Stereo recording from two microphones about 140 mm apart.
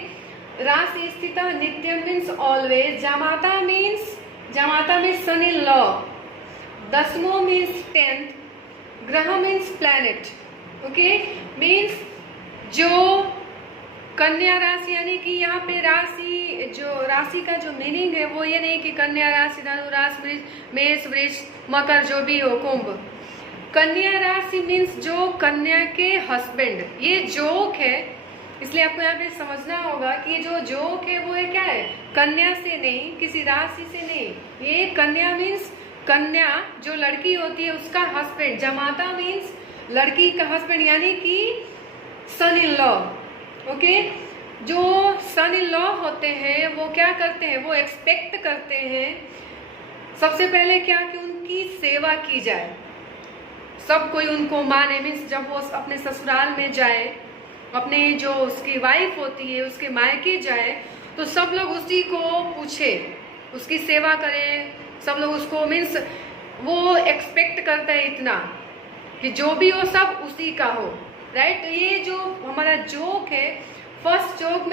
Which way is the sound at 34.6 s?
15° right (ahead or behind).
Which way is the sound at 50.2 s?
15° right (ahead or behind).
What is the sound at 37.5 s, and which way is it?
A woman's voice, 10° right (ahead or behind).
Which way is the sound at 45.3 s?
15° right (ahead or behind).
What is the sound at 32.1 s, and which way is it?
A woman's voice, 15° right (ahead or behind).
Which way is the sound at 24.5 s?
10° right (ahead or behind).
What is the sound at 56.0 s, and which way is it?
A woman's voice, 15° right (ahead or behind).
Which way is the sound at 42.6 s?
20° right (ahead or behind).